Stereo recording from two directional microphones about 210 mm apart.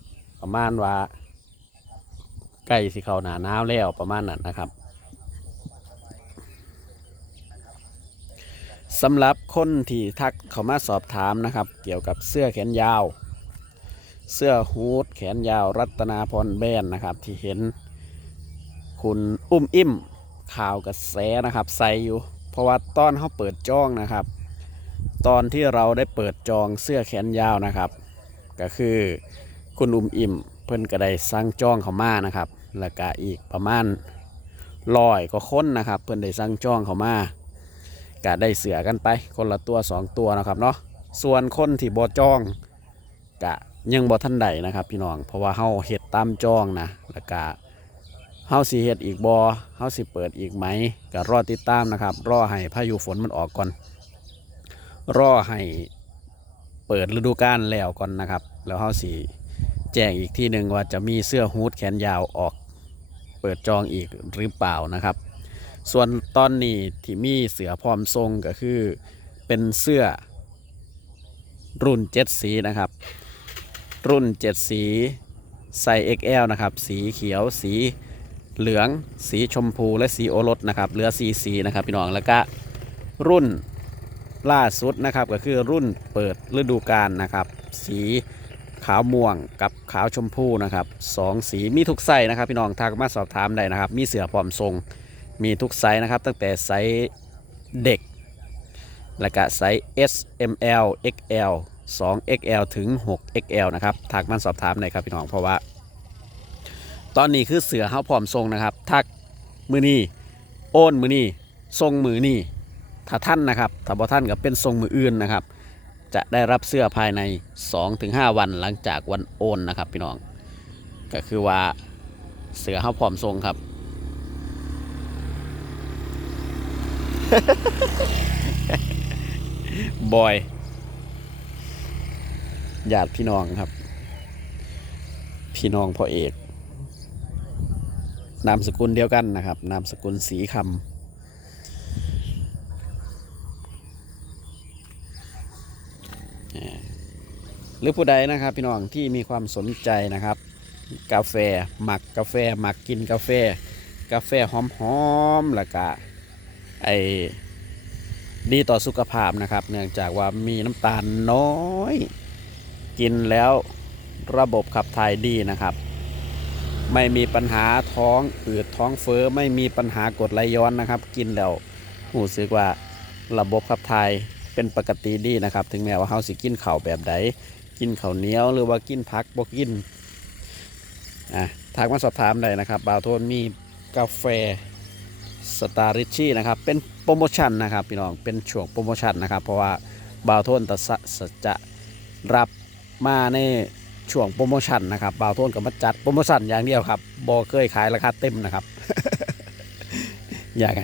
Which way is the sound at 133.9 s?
50° left (ahead or behind).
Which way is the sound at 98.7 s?
10° left (ahead or behind).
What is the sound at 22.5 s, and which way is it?
Speech, 20° left (ahead or behind).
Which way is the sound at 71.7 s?
10° left (ahead or behind).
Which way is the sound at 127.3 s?
20° right (ahead or behind).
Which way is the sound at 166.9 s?
20° left (ahead or behind).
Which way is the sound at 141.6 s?
30° left (ahead or behind).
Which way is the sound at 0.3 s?
10° left (ahead or behind).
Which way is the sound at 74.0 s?
10° left (ahead or behind).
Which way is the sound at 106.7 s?
20° left (ahead or behind).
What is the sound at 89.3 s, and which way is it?
Speech, 15° left (ahead or behind).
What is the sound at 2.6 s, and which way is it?
Speech, 5° left (ahead or behind).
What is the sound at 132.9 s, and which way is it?
Speech, 15° left (ahead or behind).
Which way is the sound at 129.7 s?
5° left (ahead or behind).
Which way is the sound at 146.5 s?
Centre (ahead or behind).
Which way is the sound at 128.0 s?
35° right (ahead or behind).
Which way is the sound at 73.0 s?
40° left (ahead or behind).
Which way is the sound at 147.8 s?
20° left (ahead or behind).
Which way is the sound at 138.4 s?
30° left (ahead or behind).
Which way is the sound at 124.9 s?
10° right (ahead or behind).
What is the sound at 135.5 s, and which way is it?
Speech, 20° left (ahead or behind).